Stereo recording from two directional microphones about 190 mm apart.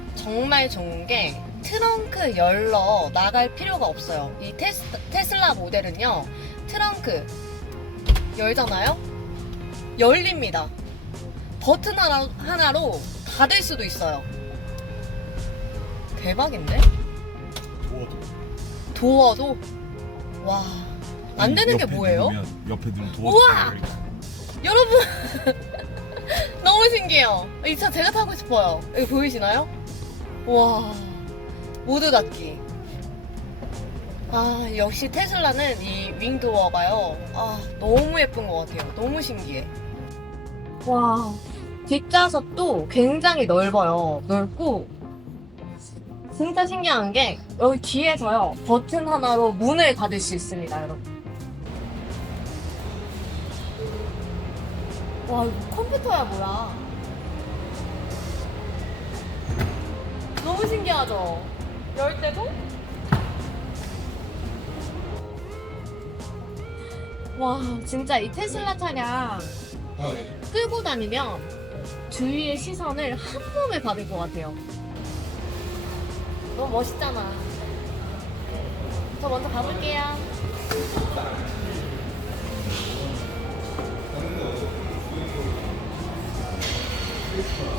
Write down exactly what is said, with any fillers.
정말 좋은 게 트렁크 열러 나갈 필요가 없어요. 이 테스, 테슬라 모델은요, 트렁크 열잖아요? 열립니다. 버튼 하나, 하나로 닫을 수도 있어요. 대박인데? 도어도. 도어도? 와, 안 되는 게 뭐예요? 옆에 두면 도어. 우와! 여러분! 너무 신기해요. 이 차 제가 타고 싶어요. 여기 보이시나요? 와, 모두 닫기. 아, 역시 테슬라는 이 윙도어가요, 아, 너무 예쁜 것 같아요. 너무 신기해. 와, 뒷좌석도 굉장히 넓어요. 넓고 진짜 신기한 게 여기 뒤에서요, 버튼 하나로 문을 닫을 수 있습니다, 여러분. 와, 이거 컴퓨터야 뭐야. 너무 신기하죠? 열 때도? 와, 진짜 이 테슬라 차량 끌고 다니면 주위의 시선을 한 몸에 받을 것 같아요. 너무 멋있잖아. 저 먼저 가볼게요.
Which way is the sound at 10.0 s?
65° left (ahead or behind).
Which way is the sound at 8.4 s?
60° left (ahead or behind).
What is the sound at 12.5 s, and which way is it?
Speech, 60° left (ahead or behind).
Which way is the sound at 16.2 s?
65° left (ahead or behind).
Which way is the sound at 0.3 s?
55° left (ahead or behind).